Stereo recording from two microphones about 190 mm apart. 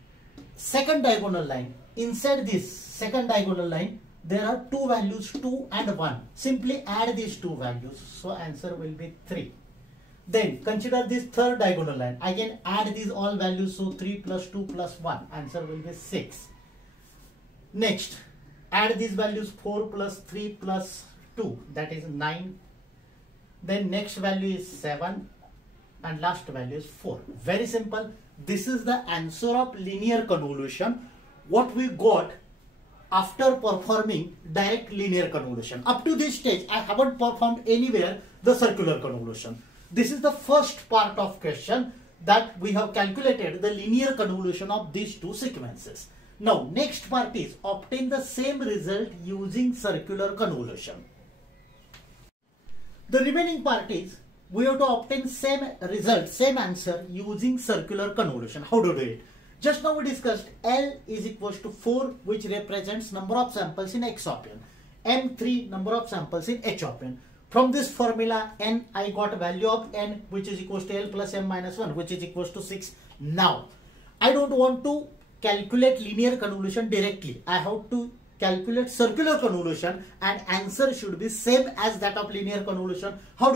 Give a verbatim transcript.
second diagonal line. Inside this second diagonal line, there are two values, two and one. Simply add these two values. So answer will be three. Then consider this third diagonal line. Again add these all values. So three plus two plus one. Answer will be six. Next, add these values, four plus three plus two. That is nine. Then next value is seven. And last value is four. Very simple. This is the answer of linear convolution. What we got after performing direct linear convolution. Up to this stage, I haven't performed anywhere the circular convolution. This is the first part of question that we have calculated the linear convolution of these two sequences. Now, next part is obtain the same result using circular convolution. The remaining part is we have to obtain same result, same answer using circular convolution. How to do it? Just now we discussed L is equals to four, which represents number of samples in X of n. M three, number of samples in H of n. From this formula n, I got value of n, which is equals to L plus m minus one, which is equals to six. Now, I don't want to calculate linear convolution directly. I have to calculate circular convolution and answer should be same as that of linear convolution. How do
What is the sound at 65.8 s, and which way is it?
Speech, 15° left (ahead or behind).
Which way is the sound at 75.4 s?
10° left (ahead or behind).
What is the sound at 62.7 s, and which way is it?
Speech, 25° left (ahead or behind).